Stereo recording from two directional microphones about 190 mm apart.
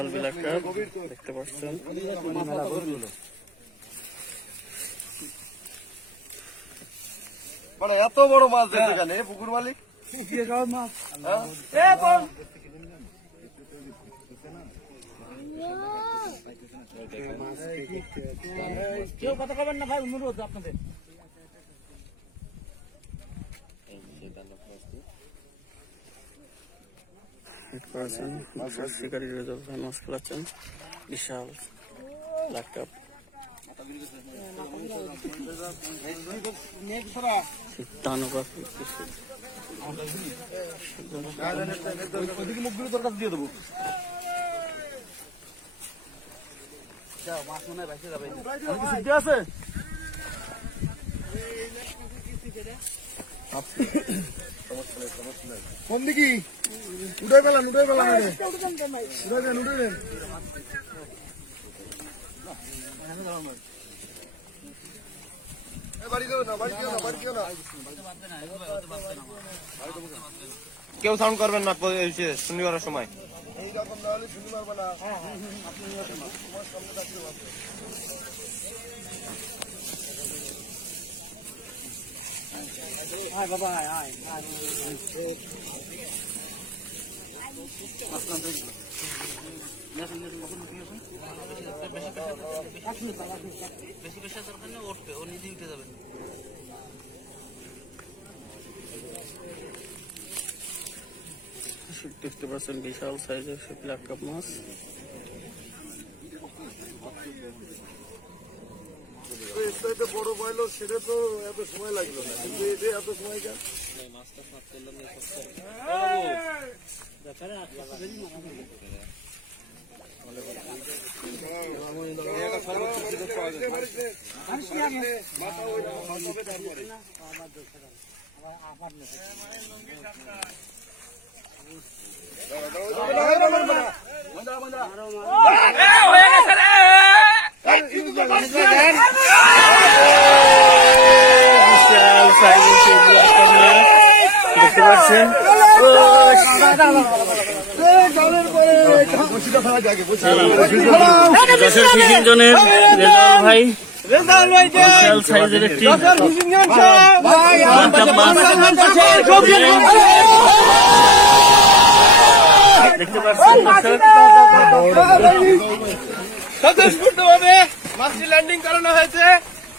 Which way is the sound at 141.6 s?
40° left (ahead or behind).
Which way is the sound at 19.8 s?
25° left (ahead or behind).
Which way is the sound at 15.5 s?
60° left (ahead or behind).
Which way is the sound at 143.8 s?
45° left (ahead or behind).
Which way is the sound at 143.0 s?
35° left (ahead or behind).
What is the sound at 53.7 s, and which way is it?
A man's voice, 55° left (ahead or behind).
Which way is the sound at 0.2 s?
Centre (ahead or behind).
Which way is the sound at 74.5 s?
30° left (ahead or behind).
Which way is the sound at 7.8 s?
35° left (ahead or behind).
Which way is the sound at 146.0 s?
15° right (ahead or behind).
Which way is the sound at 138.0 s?
50° left (ahead or behind).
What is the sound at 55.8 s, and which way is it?
A man's voice, 50° left (ahead or behind).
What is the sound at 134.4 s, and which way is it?
Speech, 20° left (ahead or behind).